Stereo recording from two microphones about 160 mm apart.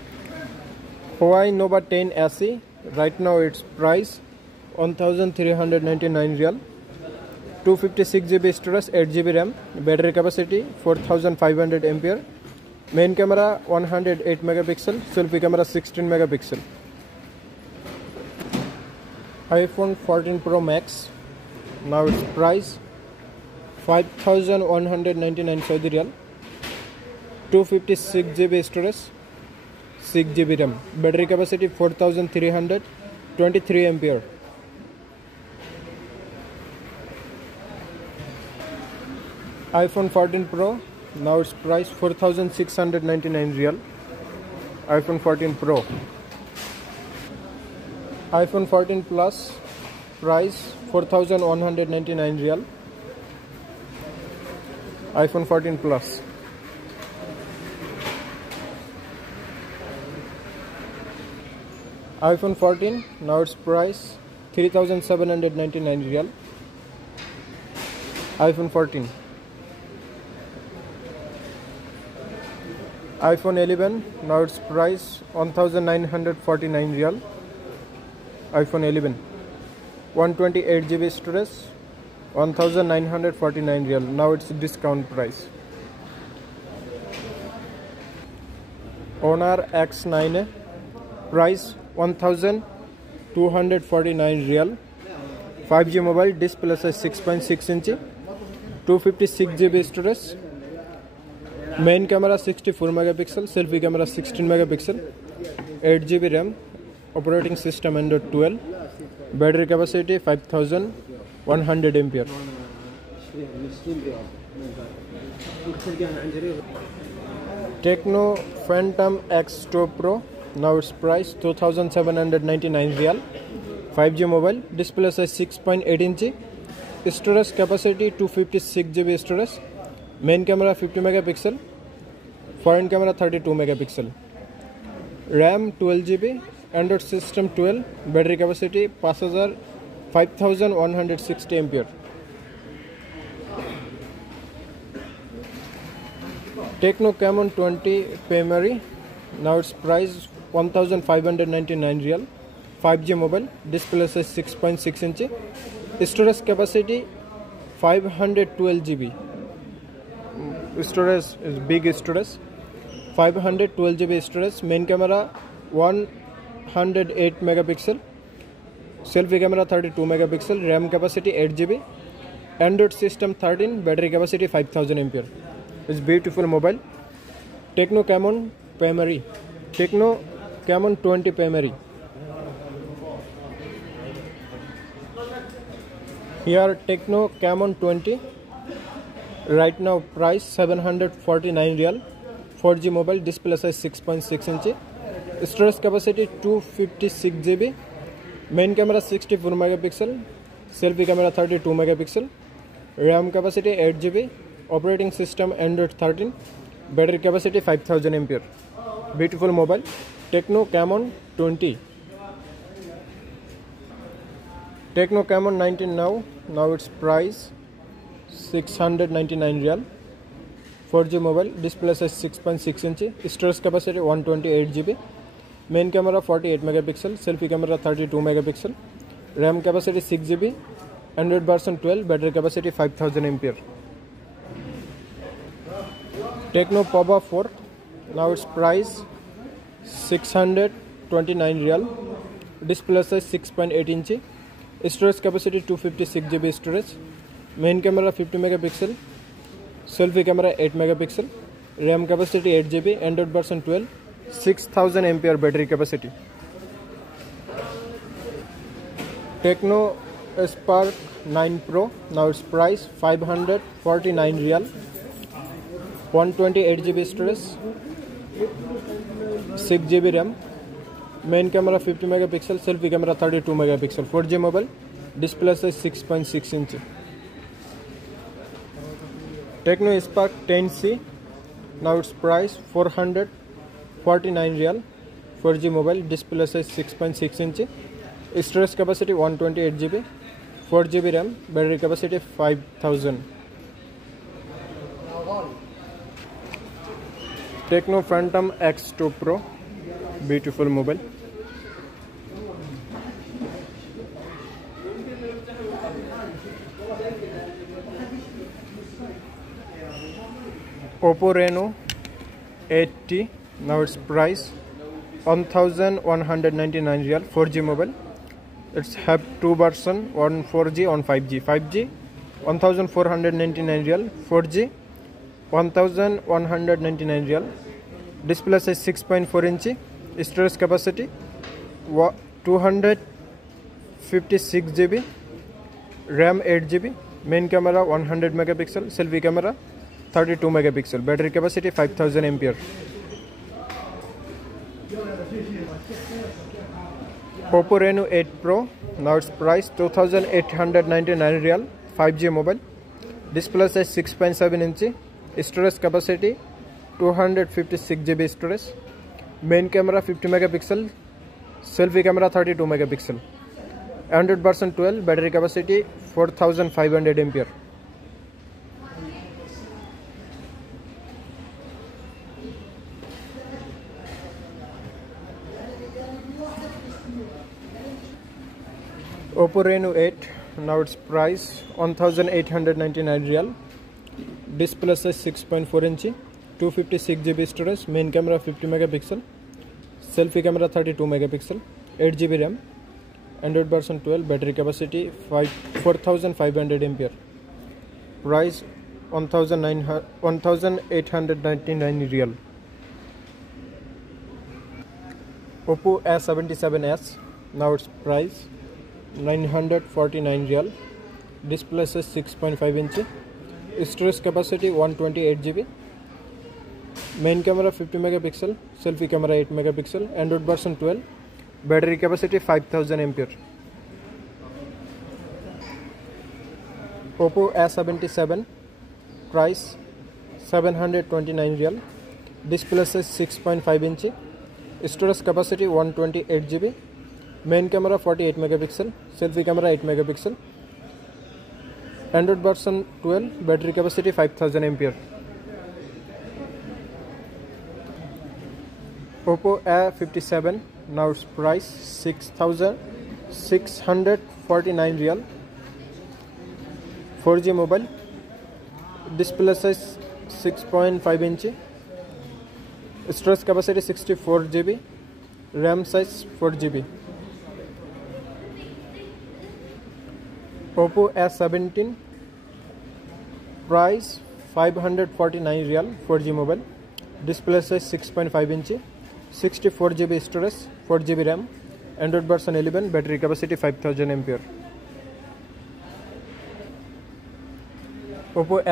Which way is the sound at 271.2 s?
40° right (ahead or behind).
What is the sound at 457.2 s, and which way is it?
Speech, 25° right (ahead or behind).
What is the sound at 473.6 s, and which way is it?
A man's voice, 25° right (ahead or behind).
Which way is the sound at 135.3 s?
45° right (ahead or behind).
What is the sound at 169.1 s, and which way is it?
Speech, 45° right (ahead or behind).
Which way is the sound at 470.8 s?
25° right (ahead or behind).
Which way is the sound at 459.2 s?
25° right (ahead or behind).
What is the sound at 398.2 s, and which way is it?
Speech, 25° right (ahead or behind).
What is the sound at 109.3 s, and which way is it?
A man's voice, 30° right (ahead or behind).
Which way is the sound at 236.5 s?
25° right (ahead or behind).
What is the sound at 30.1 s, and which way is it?
Speech, 55° right (ahead or behind).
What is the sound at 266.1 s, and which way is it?
Speech, 35° right (ahead or behind).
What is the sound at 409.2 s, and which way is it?
Speech, 45° right (ahead or behind).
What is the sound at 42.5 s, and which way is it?
Speech, 25° right (ahead or behind).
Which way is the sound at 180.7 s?
35° right (ahead or behind).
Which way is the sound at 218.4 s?
30° right (ahead or behind).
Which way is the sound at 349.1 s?
5° right (ahead or behind).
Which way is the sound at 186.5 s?
30° right (ahead or behind).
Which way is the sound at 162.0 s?
30° right (ahead or behind).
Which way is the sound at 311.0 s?
Centre (ahead or behind).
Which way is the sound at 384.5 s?
40° right (ahead or behind).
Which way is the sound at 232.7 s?
20° right (ahead or behind).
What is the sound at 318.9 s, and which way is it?
Speech, 5° right (ahead or behind).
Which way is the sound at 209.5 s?
25° right (ahead or behind).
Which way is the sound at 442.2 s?
30° right (ahead or behind).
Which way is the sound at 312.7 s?
10° right (ahead or behind).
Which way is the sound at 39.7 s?
35° right (ahead or behind).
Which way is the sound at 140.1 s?
45° right (ahead or behind).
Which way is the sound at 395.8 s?
35° right (ahead or behind).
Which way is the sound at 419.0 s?
40° right (ahead or behind).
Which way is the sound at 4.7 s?
45° right (ahead or behind).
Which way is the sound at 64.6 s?
45° right (ahead or behind).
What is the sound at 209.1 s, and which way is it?
A man's voice, 10° right (ahead or behind).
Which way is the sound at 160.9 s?
10° right (ahead or behind).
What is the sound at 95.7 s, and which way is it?
A man's voice, 20° right (ahead or behind).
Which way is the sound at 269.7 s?
35° right (ahead or behind).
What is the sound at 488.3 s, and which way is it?
A man's voice, 20° right (ahead or behind).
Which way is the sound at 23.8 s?
40° right (ahead or behind).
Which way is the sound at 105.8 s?
50° right (ahead or behind).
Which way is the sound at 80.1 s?
20° right (ahead or behind).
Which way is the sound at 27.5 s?
45° right (ahead or behind).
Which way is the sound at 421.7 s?
15° right (ahead or behind).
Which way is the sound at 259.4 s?
25° right (ahead or behind).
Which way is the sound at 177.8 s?
35° right (ahead or behind).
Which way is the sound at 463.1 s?
25° right (ahead or behind).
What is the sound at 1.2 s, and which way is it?
A man's voice, 25° right (ahead or behind).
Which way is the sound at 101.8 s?
40° right (ahead or behind).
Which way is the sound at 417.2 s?
40° right (ahead or behind).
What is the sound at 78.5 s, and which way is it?
A man's voice, 20° right (ahead or behind).